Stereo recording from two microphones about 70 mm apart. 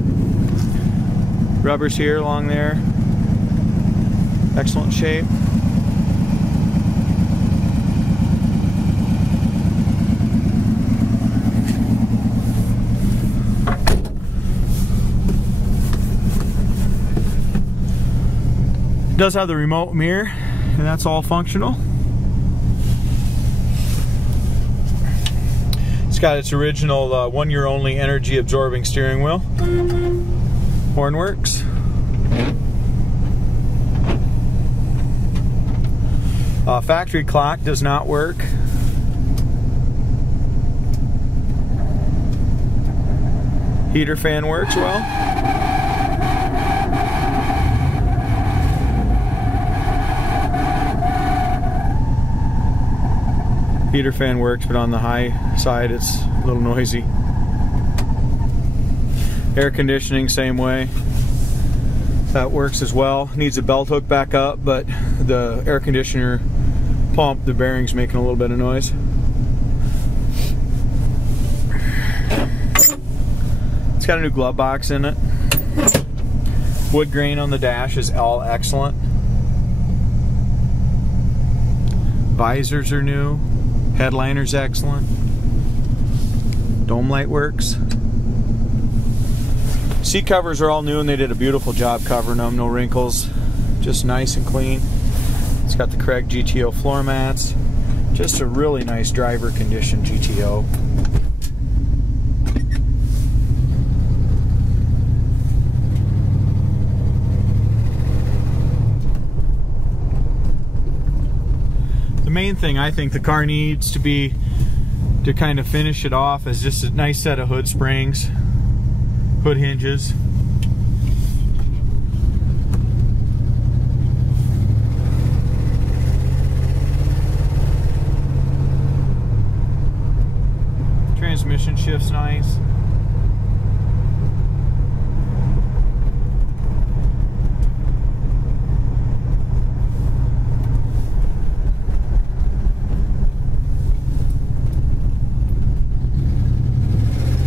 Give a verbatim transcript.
Rubbers here along there. Excellent shape. It does have the remote mirror, and that's all functional. It's got its original uh, one year only energy absorbing steering wheel. Horn works. Uh, factory clock does not work. Heater fan works well. Heater fan works, but on the high side it's a little noisy. Air conditioning, same way. That works as well. Needs a belt hook back up, but the air conditioner pump, the bearing's making a little bit of noise. It's got a new glove box in it. Wood grain on the dash is all excellent. Visors are new. Headliner's excellent. Dome light works. Seat covers are all new and they did a beautiful job covering them. No wrinkles. Just nice and clean. It's got the correct G T O floor mats. Just a really nice driver condition G T O. The main thing I think the car needs to be, to kind of finish it off, is just a nice set of hood springs, hood hinges. Transmission shift's nice.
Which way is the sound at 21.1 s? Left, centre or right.
Left.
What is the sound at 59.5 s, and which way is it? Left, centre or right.
Speech, centre.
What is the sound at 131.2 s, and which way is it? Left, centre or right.
Vehicle, centre.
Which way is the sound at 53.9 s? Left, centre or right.
Centre.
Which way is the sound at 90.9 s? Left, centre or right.
Centre.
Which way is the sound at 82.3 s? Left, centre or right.
Centre.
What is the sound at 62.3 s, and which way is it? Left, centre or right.
Speech, centre.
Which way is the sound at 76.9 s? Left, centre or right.
Left.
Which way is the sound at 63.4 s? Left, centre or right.
Left.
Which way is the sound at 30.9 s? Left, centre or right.
Left.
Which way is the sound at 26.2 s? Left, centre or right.
Centre.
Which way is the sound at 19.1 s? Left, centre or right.
Left.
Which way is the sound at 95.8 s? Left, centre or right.
Centre.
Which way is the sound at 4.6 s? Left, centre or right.
Centre.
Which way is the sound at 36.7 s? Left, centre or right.
Left.